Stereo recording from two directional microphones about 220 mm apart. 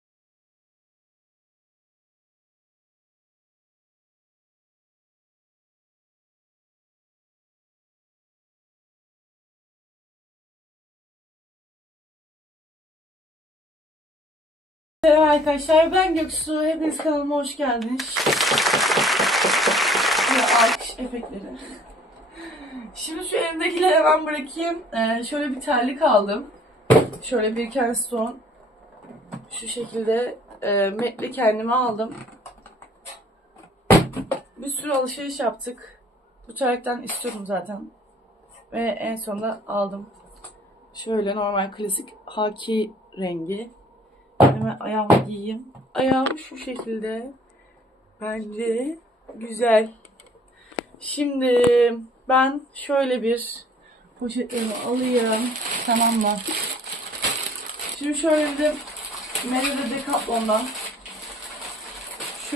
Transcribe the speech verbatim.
Merhaba arkadaşlar, ben Göksu. Hepiniz kanalıma hoş geldiniz. Ve alkış efektleri. Şimdi şu elimdekileri hemen bırakayım. Ee, şöyle bir terlik aldım. Şöyle bir Kenston. Şu şekilde e, metli kendime aldım. Bir sürü alışveriş yaptık. Bu terlikten istiyordum zaten. Ve en sonunda aldım. Şöyle normal klasik haki rengi. Hemen ayağımı giyeyim. Ayağım şu şekilde. Bence güzel. Şimdi ben şöyle bir poşetlerimi alayım. Tamam mı? Şimdi şöyle bir de Merida Decathlon'dan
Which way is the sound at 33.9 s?
10° left (ahead or behind).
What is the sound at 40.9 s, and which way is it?
Speech, 20° left (ahead or behind).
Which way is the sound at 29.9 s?
5° left (ahead or behind).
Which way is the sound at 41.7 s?
20° left (ahead or behind).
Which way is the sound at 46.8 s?
5° left (ahead or behind).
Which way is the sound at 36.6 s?
5° right (ahead or behind).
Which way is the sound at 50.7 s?
5° left (ahead or behind).